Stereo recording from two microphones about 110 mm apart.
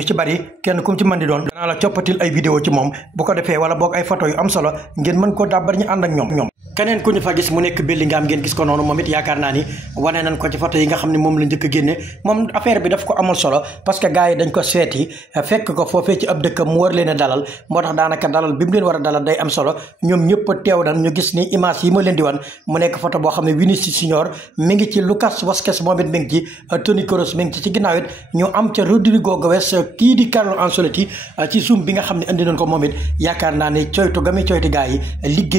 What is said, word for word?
ci bari kenn kum ci mën di doon danaa la coppatil ay vidéo ci moom bu ko defee wala boog ay photo yu am solo ngeen mën koo dàbbar ñu ànd ak ñoom ñoom keneen ku ñu fa gis mu nekk Bellingham ngeen gis ko noonu moom it yaakaar naa ni wane nañ ko ci photo yi nga xam ne moom la njëkk a génne moom affaire bi daf ko amal solo parce que gars yi dañ ko seeti fekk ko foofee ci ab dëkkam mu war leen a dalal moo tax daanaka dalal bi mu leen war a dalal day am solo ñoom ñëpp teew nañ ñu gis ni image yi ma leen di wan mu nekk photo boo xam ne Vinicius Junior mi ngi ci Lucas Vazquez moom it mi ngi ci Toni Kroos mi ngi ci ci ginnaaw it ñu am ca Rodrigo Goes kii di Carlo Ancelotti ci zoom bi nga xam ne andi nañ ko moom it yaakaar naa ne coytu ga muy coytu gars yi liggéey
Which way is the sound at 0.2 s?
15° right (ahead or behind).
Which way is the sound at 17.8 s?
20° right (ahead or behind).